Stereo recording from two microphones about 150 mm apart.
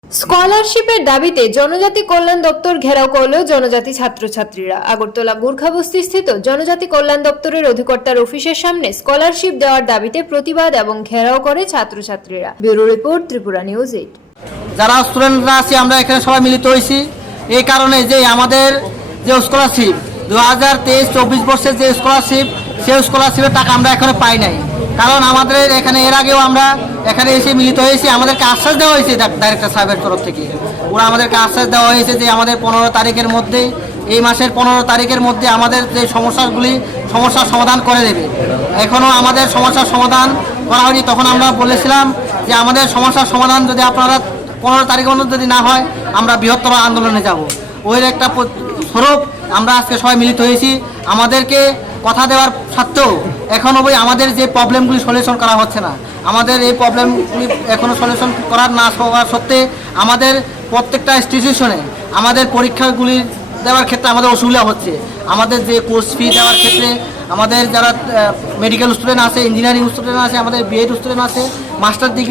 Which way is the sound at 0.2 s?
30° left (ahead or behind).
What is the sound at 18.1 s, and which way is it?
A man's voice, centre (ahead or behind).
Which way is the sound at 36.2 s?
Centre (ahead or behind).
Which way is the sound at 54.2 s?
10° right (ahead or behind).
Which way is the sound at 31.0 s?
5° right (ahead or behind).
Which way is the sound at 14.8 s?
5° right (ahead or behind).